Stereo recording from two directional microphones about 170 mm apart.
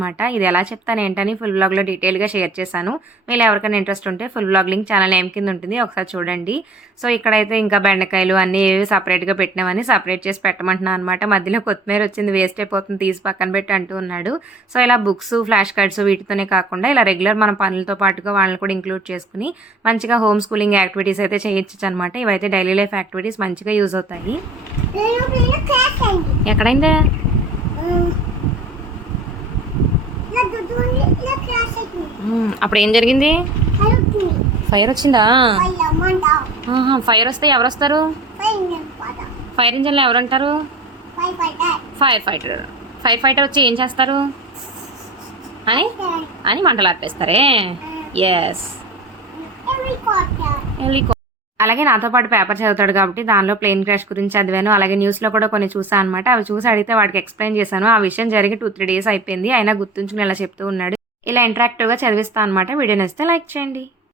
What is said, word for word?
మాట. ఇది ఎలా చెప్తాను ఏంటని ఫుల్ వ్లాగ్లో డీటెయిల్గా షేర్ చేశాను. మీరు ఎవరికైనా ఇంట్రెస్ట్ ఉంటే full vlog link channel name కింద ఉంటుంది, ఒకసారి చూడండి. సో ఇక్కడైతే ఇంకా బెండకాయలు అన్నీ ఏవి సపరేట్గా పెట్టినవన్నీ సపరేట్ చేసి పెట్టమంటున్నాను అనమాట. మధ్యలో కొత్తిమీర వచ్చింది వేస్ట్ అయిపోతుంది తీసి పక్కన పెట్టి అంటూ ఉన్నాడు. సో ఇలా బుక్స్ ఫ్లాష్ కార్డ్స్ వీటితోనే కాకుండా ఇలా రెగ్యులర్ మన పనులతో పాటుగా వాళ్ళని కూడా ఇంక్లూడ్ చేసుకుని మంచిగా హోమ్ స్కూలింగ్ యాక్టివిటీస్ అయితే చేయొచ్చు అనమాట. ఇవైతే డైలీ లైఫ్ యాక్టివిటీస్ మంచిగా యూజ్ అవుతాయి. ఎక్కడైందే అప్పుడు ఏం జరిగింది? ఫైర్ వచ్చిందా? ఫైర్ వస్తే ఎవరు వస్తారు? ఫైర్ ఇంజన్లో ఎవరు అంటారు? Fire fighter. ఫైర్ ఫైటర్ వచ్చి ఏం చేస్తారు అని అని మంటలు ఆర్పేస్తారే. Yes, helicopter. అలాగే నాతో పాటు పేపర్ చదువుతాడు కాబట్టి దానిలో ప్లేన్ క్రాష్ గురించి చదివాను. అలాగే న్యూస్లో కూడా కొన్ని చూసాను అనమాట. అవి చూసి అడిగితే వాడికి ఎక్స్ప్లెయిన్ చేశాను. ఆ విషయం జరిగి టూ త్రీ డేస్ అయిపోయింది, అయినా గుర్తుంచుకుని ఇలా చెప్తూ ఉన్నాడు. ఇలా ఇంటరాక్టివ్గా చదివిస్తాను అనమాట. వీడియో నచ్చితే లైక్ చేయండి.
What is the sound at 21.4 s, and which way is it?
A woman's voice, 5° right (ahead or behind).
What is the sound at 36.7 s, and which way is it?
A woman's voice, 30° right (ahead or behind).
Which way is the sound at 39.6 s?
30° right (ahead or behind).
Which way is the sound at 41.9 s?
30° right (ahead or behind).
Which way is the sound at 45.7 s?
30° right (ahead or behind).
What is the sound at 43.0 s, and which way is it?
A woman's voice, 25° right (ahead or behind).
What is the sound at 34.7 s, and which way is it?
A woman's voice, 25° right (ahead or behind).